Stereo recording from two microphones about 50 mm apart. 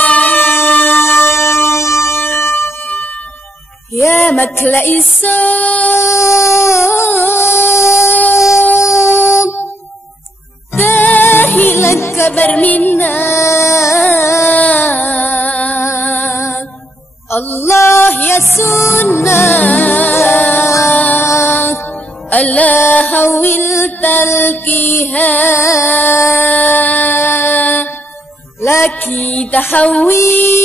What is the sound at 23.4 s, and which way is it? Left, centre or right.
Music, left.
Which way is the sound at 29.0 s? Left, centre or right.
Left.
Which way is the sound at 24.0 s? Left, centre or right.
Left.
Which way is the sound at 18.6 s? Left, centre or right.
Left.